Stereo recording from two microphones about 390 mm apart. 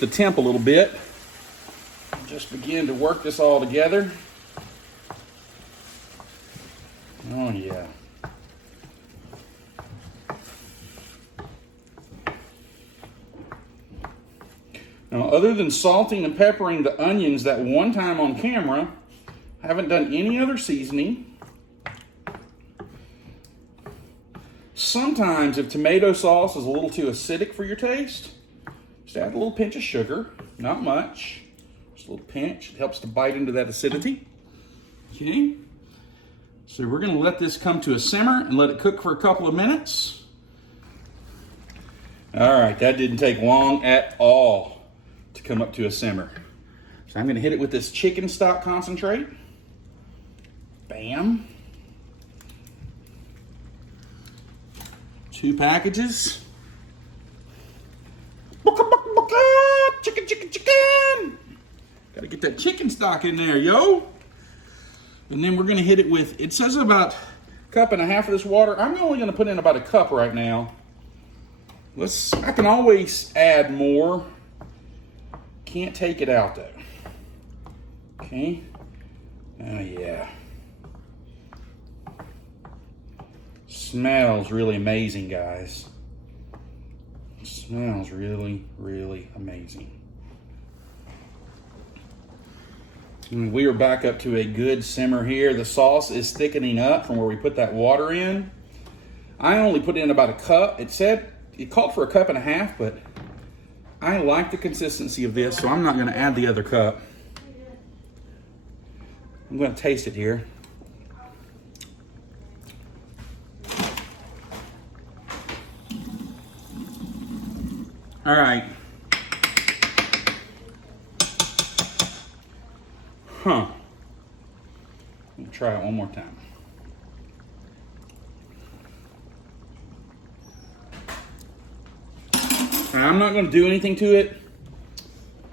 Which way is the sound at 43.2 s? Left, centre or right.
Centre.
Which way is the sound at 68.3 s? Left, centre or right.
Centre.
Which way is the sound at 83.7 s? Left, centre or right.
Centre.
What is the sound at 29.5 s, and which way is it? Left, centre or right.
Speech, centre.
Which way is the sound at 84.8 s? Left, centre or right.
Centre.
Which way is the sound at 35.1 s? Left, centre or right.
Centre.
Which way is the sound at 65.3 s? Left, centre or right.
Centre.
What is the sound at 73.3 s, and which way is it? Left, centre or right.
Speech, centre.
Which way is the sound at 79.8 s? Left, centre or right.
Centre.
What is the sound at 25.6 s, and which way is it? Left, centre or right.
Speech, centre.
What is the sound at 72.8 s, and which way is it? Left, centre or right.
Speech, centre.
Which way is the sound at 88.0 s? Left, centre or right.
Centre.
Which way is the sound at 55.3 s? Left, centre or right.
Centre.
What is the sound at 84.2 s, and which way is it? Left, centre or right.
Speech, centre.